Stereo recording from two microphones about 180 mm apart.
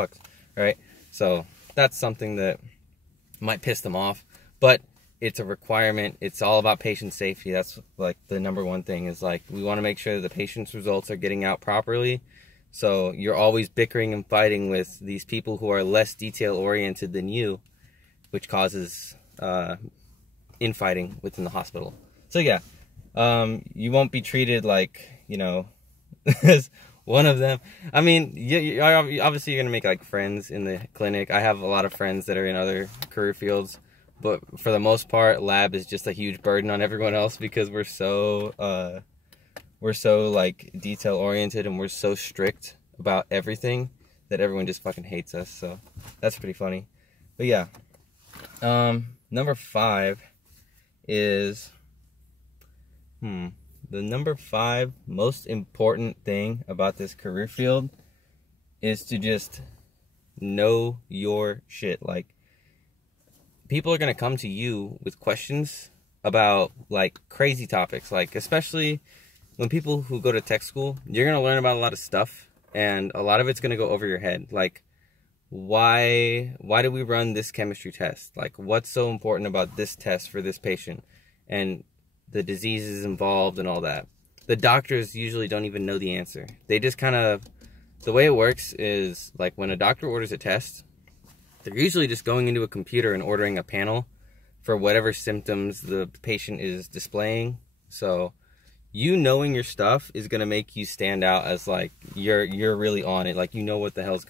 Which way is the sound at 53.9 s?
10° left (ahead or behind).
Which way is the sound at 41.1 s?
15° left (ahead or behind).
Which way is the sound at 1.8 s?
15° left (ahead or behind).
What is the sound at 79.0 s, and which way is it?
Speech, 15° left (ahead or behind).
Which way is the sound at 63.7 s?
15° left (ahead or behind).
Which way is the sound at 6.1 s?
15° left (ahead or behind).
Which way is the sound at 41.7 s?
15° left (ahead or behind).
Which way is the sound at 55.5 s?
15° left (ahead or behind).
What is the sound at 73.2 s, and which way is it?
Speech, 50° right (ahead or behind).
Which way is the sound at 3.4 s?
15° left (ahead or behind).